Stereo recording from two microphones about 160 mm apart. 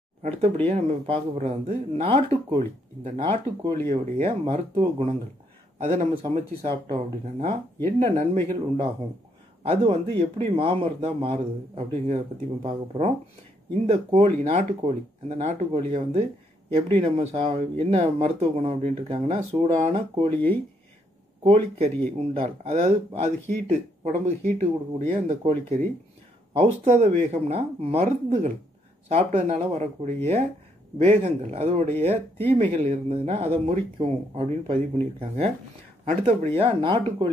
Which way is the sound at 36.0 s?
40° right (ahead or behind).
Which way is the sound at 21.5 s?
35° right (ahead or behind).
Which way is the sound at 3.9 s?
45° right (ahead or behind).